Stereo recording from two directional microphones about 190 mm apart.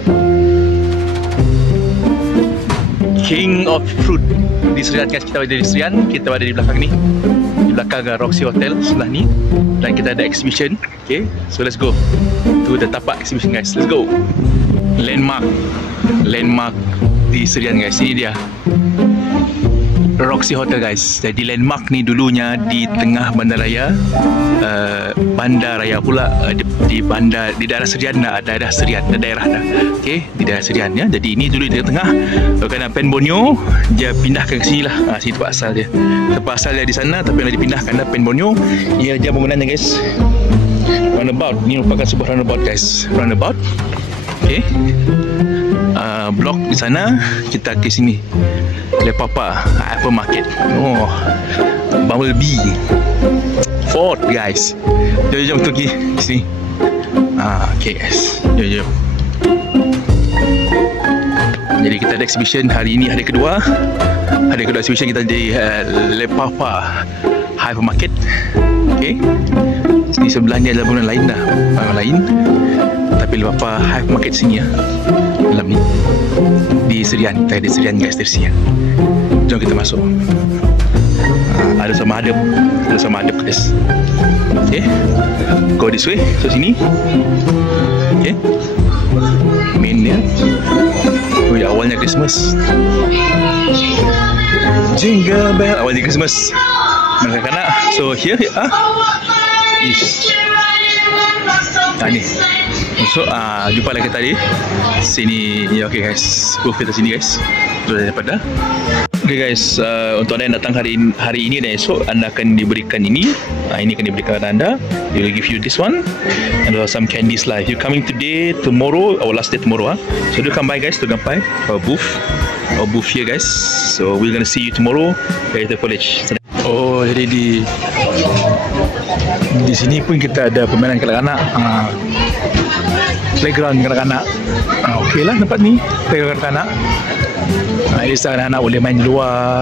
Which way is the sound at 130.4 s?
10° right (ahead or behind).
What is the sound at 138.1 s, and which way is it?
Speech, 5° right (ahead or behind).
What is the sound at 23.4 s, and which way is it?
Speech, 5° left (ahead or behind).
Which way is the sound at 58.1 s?
10° right (ahead or behind).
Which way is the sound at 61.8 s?
10° right (ahead or behind).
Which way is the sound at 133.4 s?
5° right (ahead or behind).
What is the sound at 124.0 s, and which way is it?
Speech, centre (ahead or behind).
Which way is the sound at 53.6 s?
5° right (ahead or behind).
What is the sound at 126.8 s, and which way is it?
Speech, 15° left (ahead or behind).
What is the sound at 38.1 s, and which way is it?
Speech, 20° left (ahead or behind).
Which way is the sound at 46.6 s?
5° right (ahead or behind).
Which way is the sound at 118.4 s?
Centre (ahead or behind).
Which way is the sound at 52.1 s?
10° right (ahead or behind).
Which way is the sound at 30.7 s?
5° right (ahead or behind).